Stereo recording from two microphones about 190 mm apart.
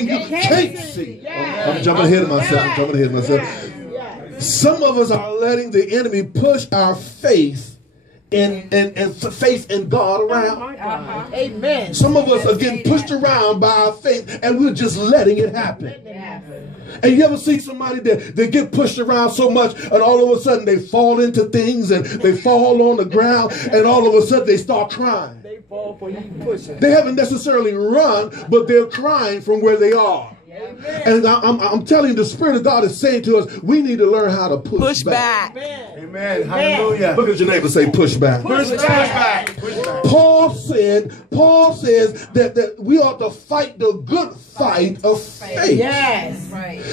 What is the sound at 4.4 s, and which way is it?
Speech, 45° left (ahead or behind).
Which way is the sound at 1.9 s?
50° left (ahead or behind).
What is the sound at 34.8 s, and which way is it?
Speech, 15° left (ahead or behind).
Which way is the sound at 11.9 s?
45° left (ahead or behind).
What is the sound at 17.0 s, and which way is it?
Speech, 45° left (ahead or behind).